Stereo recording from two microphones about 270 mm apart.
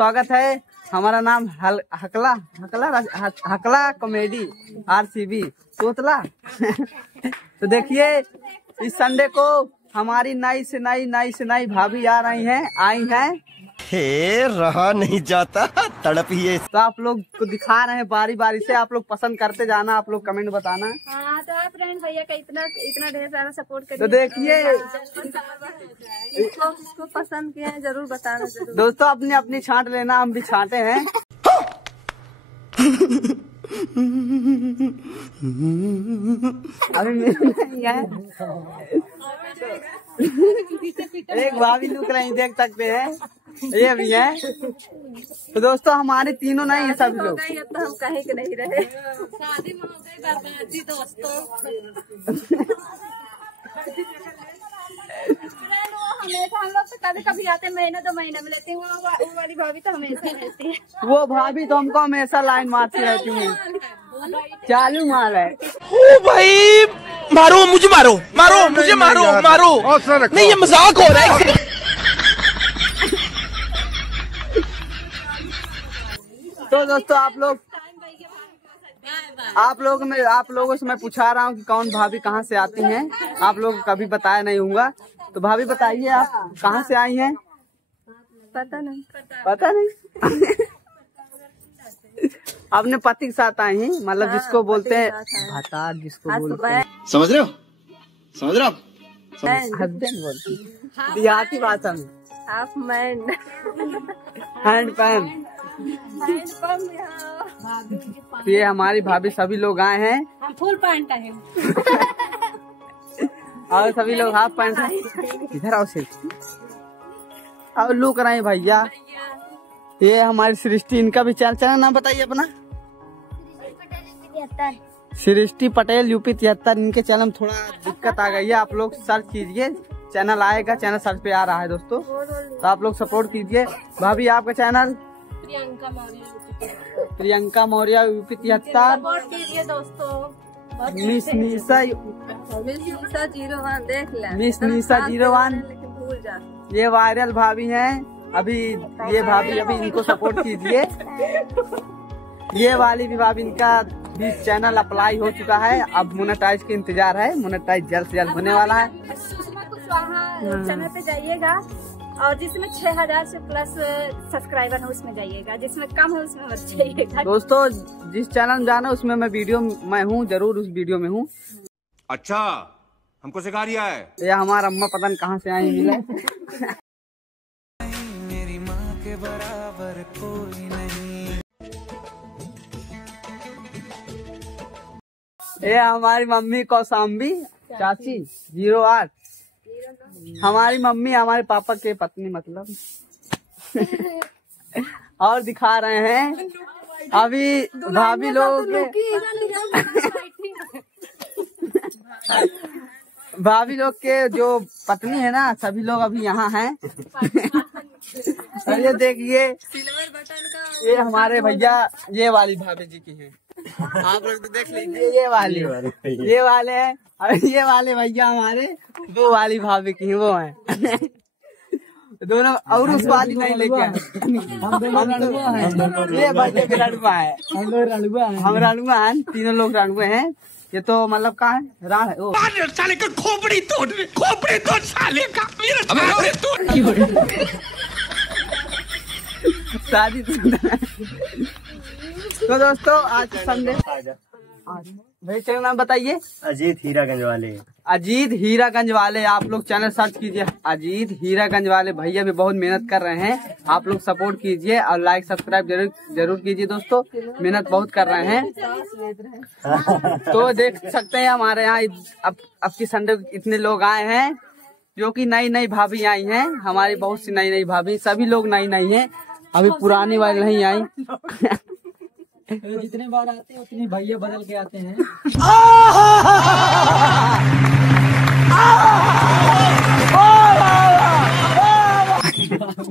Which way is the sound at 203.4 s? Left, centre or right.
Centre.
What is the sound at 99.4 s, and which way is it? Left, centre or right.
Speech, centre.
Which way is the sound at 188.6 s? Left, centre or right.
Centre.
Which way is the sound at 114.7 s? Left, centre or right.
Centre.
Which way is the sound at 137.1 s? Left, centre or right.
Centre.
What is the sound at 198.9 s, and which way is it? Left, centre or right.
A child's voice, centre.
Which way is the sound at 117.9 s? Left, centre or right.
Centre.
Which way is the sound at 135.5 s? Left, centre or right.
Centre.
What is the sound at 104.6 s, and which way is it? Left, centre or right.
Speech, centre.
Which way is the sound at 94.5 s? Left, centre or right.
Centre.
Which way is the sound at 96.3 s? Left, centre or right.
Centre.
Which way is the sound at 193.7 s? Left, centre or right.
Left.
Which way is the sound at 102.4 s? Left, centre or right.
Centre.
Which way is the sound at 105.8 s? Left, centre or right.
Centre.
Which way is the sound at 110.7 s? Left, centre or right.
Right.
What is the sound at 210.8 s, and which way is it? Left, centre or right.
Speech, centre.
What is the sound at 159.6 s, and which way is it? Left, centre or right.
A woman's voice, centre.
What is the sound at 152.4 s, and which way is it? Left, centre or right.
Speech, centre.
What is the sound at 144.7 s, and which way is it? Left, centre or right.
Speech, centre.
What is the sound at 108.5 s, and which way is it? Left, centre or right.
Speech, centre.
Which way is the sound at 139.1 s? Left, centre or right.
Centre.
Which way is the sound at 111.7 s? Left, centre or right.
Centre.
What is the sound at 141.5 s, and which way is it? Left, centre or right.
Speech, centre.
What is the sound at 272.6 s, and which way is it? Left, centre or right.
Speech, right.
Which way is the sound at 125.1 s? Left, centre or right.
Centre.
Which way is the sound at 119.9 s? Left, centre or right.
Centre.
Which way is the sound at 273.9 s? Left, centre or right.
Centre.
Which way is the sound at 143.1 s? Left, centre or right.
Centre.